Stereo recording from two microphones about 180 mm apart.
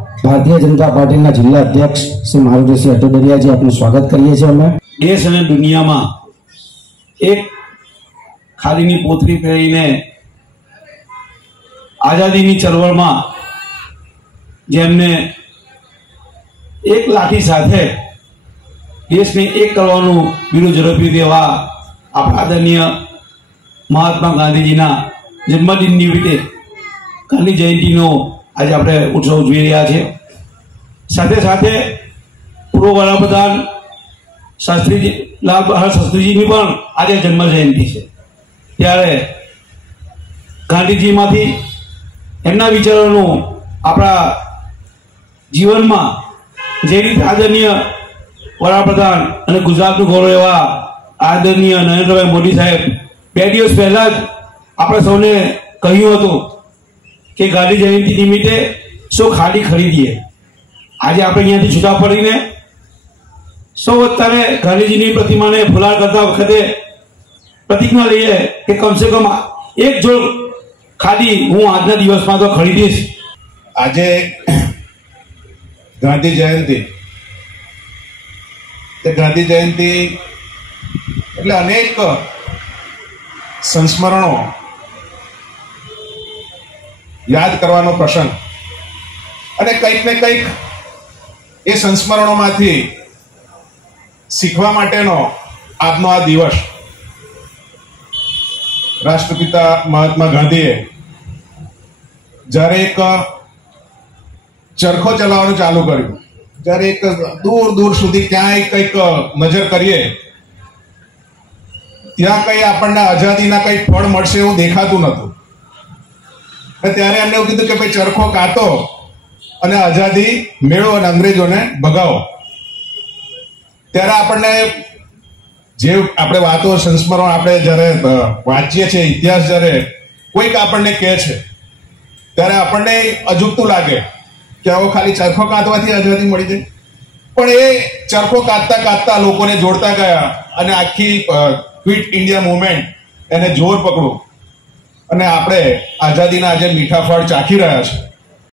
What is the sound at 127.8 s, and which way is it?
A man's voice, 20° right (ahead or behind).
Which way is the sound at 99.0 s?
15° right (ahead or behind).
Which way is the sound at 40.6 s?
10° right (ahead or behind).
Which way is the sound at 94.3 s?
20° right (ahead or behind).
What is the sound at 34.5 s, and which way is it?
A man's voice, 10° right (ahead or behind).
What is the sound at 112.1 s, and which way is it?
Speech, 20° right (ahead or behind).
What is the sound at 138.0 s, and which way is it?
A man's voice, 20° right (ahead or behind).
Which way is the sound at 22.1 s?
10° right (ahead or behind).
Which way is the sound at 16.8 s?
10° right (ahead or behind).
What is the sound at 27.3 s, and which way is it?
A man's voice, 10° right (ahead or behind).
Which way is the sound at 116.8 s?
20° right (ahead or behind).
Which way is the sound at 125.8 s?
20° right (ahead or behind).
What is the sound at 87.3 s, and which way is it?
A man's voice, 20° right (ahead or behind).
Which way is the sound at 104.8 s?
20° right (ahead or behind).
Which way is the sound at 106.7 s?
20° right (ahead or behind).